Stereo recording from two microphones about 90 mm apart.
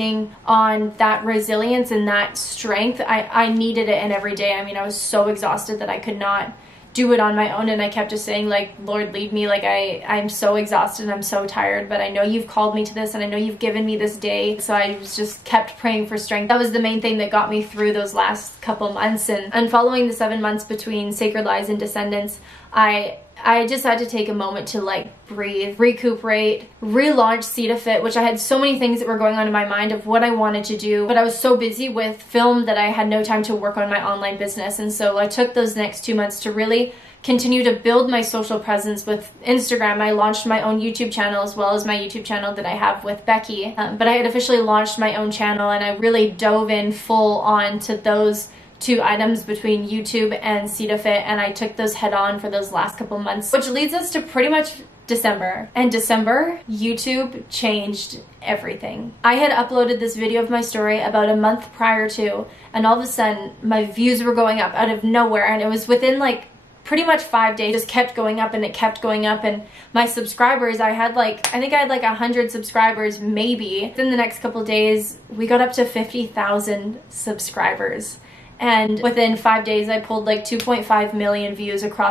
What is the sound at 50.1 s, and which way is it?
A woman's voice, centre (ahead or behind).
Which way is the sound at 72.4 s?
15° left (ahead or behind).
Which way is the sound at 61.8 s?
Centre (ahead or behind).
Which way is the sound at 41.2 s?
Centre (ahead or behind).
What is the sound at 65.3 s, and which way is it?
A woman's voice, centre (ahead or behind).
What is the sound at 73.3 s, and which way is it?
A woman's voice, centre (ahead or behind).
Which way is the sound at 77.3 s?
10° right (ahead or behind).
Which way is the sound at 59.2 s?
Centre (ahead or behind).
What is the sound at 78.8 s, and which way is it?
A woman's voice, centre (ahead or behind).